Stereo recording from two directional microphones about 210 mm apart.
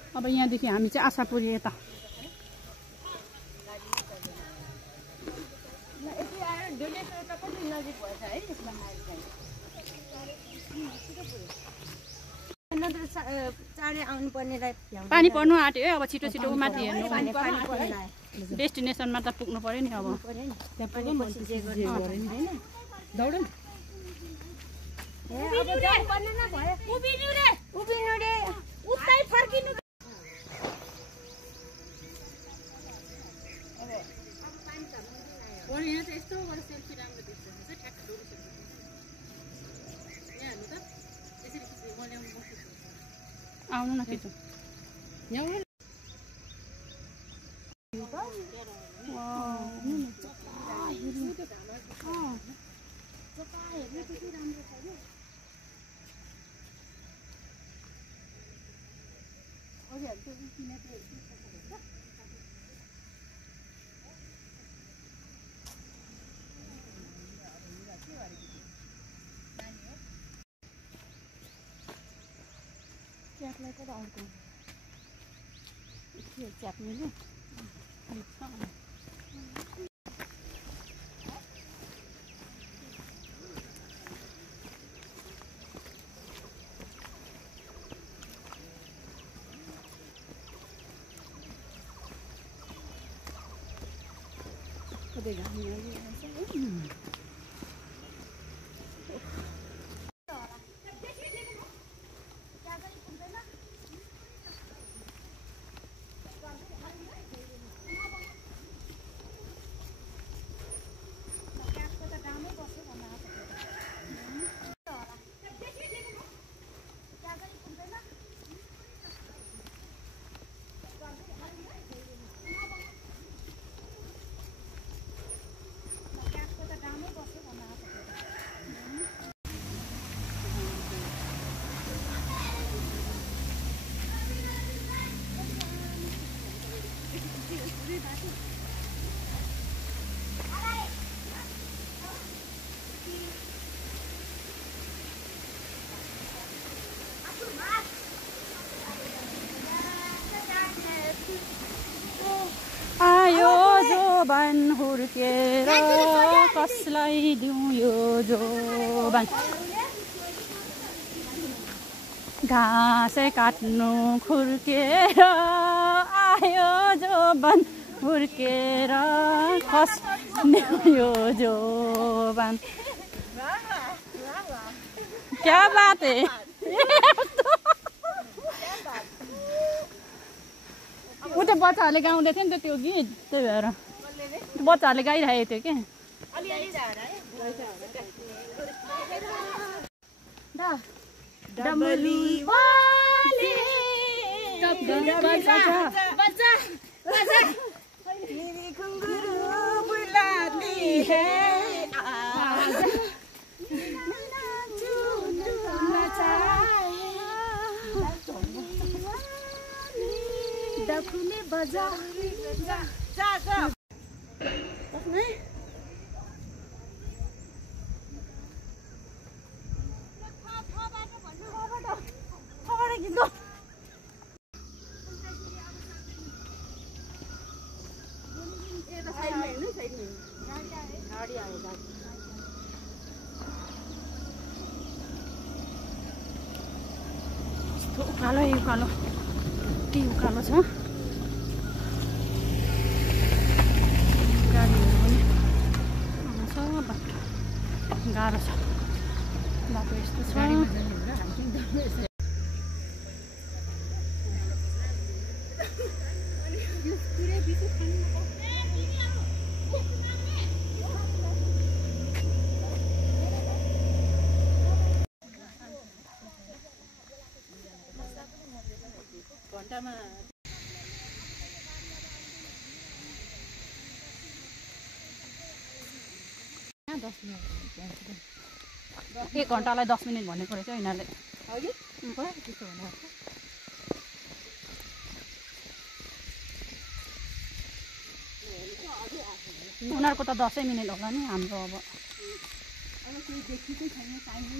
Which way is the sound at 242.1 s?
30° left (ahead or behind).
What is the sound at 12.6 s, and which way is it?
Speech, 20° right (ahead or behind).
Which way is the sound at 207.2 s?
5° left (ahead or behind).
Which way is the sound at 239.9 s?
Centre (ahead or behind).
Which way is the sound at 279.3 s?
5° left (ahead or behind).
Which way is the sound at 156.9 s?
Centre (ahead or behind).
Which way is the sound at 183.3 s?
10° left (ahead or behind).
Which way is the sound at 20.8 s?
30° left (ahead or behind).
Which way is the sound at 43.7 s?
Centre (ahead or behind).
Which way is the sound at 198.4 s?
10° left (ahead or behind).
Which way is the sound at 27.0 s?
55° left (ahead or behind).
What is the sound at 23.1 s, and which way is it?
Speech, 50° left (ahead or behind).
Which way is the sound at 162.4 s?
10° left (ahead or behind).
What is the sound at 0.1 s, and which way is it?
Speech, 20° left (ahead or behind).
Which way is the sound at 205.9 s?
40° left (ahead or behind).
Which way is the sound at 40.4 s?
50° left (ahead or behind).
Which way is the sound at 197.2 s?
35° left (ahead or behind).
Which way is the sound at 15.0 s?
Centre (ahead or behind).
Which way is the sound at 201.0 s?
35° left (ahead or behind).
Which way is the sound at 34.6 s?
55° left (ahead or behind).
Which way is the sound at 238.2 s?
5° right (ahead or behind).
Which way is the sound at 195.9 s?
35° left (ahead or behind).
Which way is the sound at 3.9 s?
10° left (ahead or behind).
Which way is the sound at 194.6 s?
35° left (ahead or behind).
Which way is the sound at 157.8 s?
15° right (ahead or behind).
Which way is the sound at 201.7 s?
Centre (ahead or behind).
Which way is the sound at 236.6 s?
35° left (ahead or behind).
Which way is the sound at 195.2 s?
50° left (ahead or behind).